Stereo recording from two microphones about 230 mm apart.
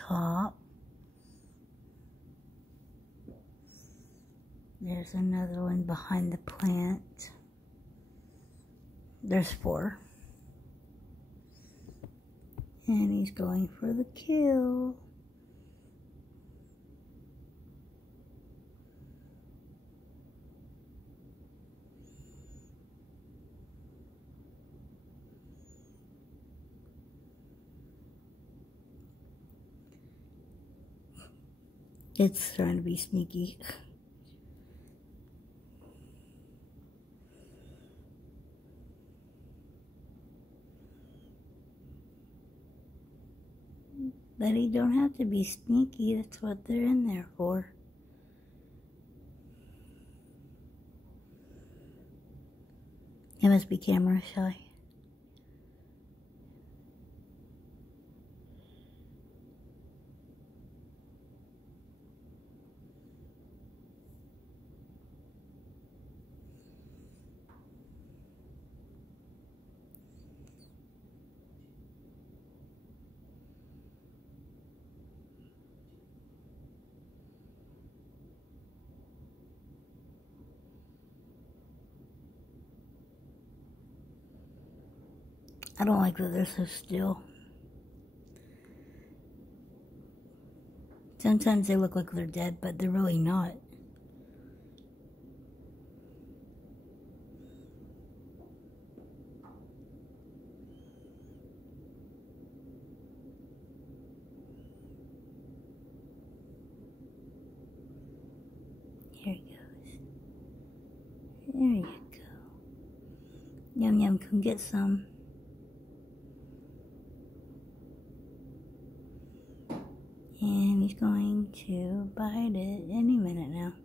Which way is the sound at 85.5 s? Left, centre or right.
Centre.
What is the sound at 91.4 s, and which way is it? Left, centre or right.
Speech, centre.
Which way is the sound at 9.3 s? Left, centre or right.
Centre.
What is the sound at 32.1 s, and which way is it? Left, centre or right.
A woman's voice, left.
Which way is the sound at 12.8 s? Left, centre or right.
Centre.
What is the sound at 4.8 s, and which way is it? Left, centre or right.
Speech, centre.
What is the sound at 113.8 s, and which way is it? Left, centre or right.
A woman's voice, centre.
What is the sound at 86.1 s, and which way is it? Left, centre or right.
Speech, centre.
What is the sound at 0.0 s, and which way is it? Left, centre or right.
Speech, centre.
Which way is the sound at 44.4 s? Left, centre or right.
Centre.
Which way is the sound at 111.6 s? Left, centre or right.
Centre.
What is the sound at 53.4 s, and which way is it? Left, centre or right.
Speech, centre.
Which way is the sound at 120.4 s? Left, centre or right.
Centre.